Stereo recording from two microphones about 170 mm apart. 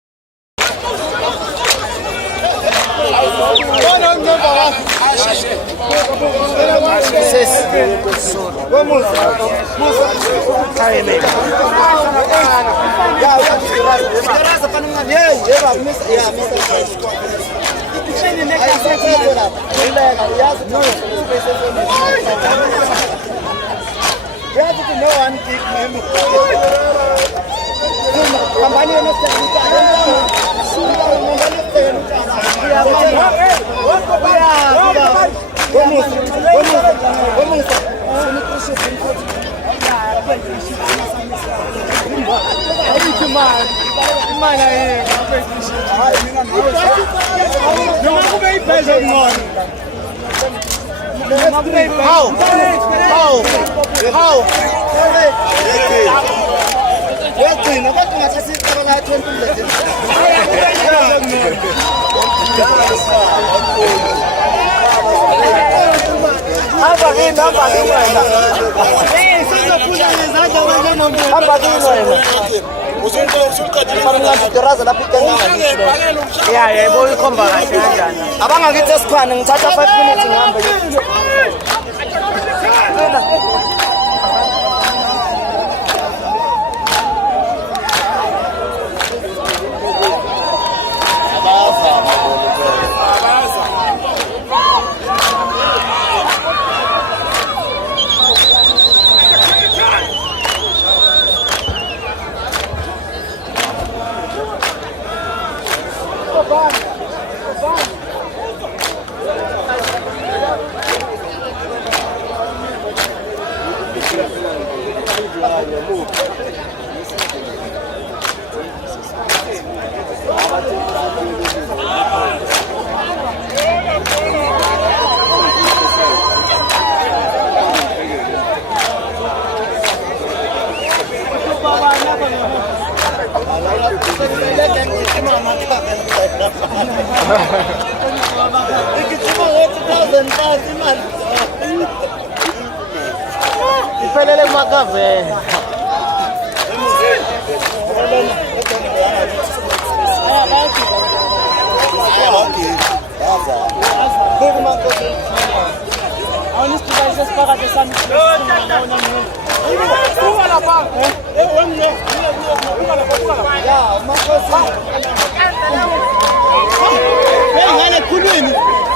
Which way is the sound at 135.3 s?
40° right (ahead or behind).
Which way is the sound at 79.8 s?
50° right (ahead or behind).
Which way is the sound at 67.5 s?
50° right (ahead or behind).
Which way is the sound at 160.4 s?
35° right (ahead or behind).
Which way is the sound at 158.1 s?
80° left.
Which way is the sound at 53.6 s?
55° right (ahead or behind).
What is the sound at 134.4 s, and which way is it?
Music, 40° right (ahead or behind).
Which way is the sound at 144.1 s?
15° right (ahead or behind).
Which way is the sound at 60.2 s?
60° right (ahead or behind).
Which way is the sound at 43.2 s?
55° right (ahead or behind).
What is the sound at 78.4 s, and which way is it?
Speech, 5° left (ahead or behind).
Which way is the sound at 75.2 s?
40° right (ahead or behind).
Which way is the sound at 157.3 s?
40° right (ahead or behind).